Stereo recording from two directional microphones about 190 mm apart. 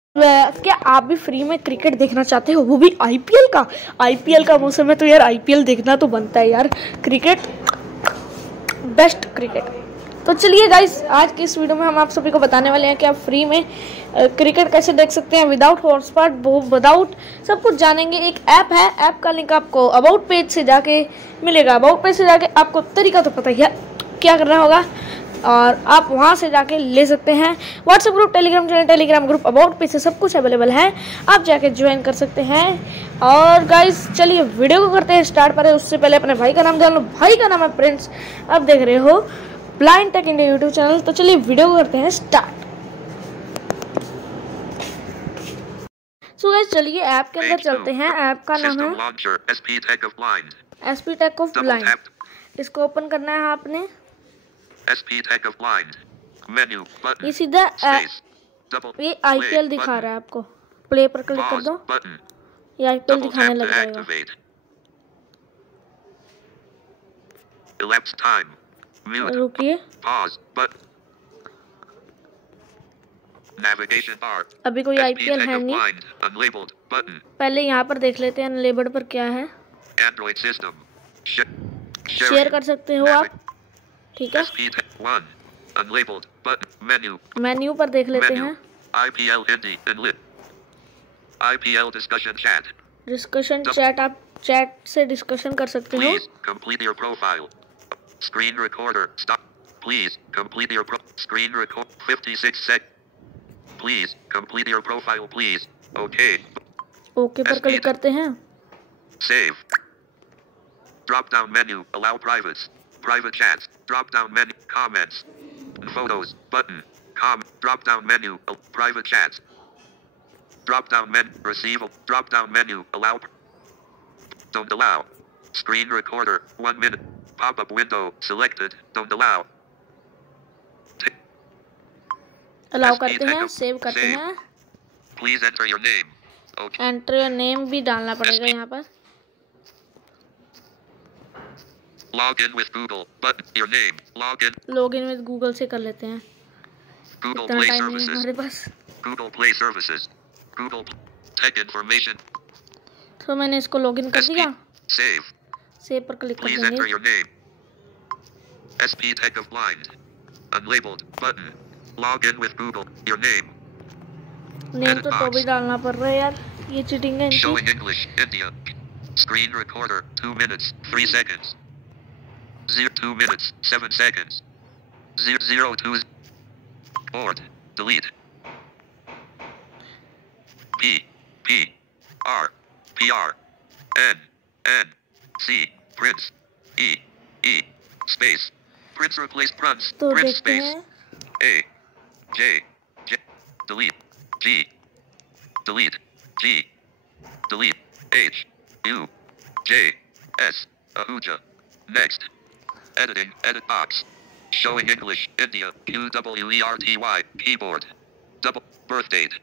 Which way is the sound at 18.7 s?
20° left (ahead or behind).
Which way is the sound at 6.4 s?
25° right (ahead or behind).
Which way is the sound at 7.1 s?
10° right (ahead or behind).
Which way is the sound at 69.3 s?
30° right (ahead or behind).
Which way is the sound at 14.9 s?
30° right (ahead or behind).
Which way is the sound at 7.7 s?
20° right (ahead or behind).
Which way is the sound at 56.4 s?
25° right (ahead or behind).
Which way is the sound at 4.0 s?
Centre (ahead or behind).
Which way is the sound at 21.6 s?
Centre (ahead or behind).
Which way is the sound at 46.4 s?
30° right (ahead or behind).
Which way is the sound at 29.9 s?
15° left (ahead or behind).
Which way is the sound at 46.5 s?
20° right (ahead or behind).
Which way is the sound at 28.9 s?
Centre (ahead or behind).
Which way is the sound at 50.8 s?
15° right (ahead or behind).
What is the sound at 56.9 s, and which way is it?
A woman's voice, 35° right (ahead or behind).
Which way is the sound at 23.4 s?
5° left (ahead or behind).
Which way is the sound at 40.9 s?
30° right (ahead or behind).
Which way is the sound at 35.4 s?
15° right (ahead or behind).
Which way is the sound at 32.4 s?
20° right (ahead or behind).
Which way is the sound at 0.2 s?
30° right (ahead or behind).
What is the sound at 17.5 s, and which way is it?
A woman's voice, 15° right (ahead or behind).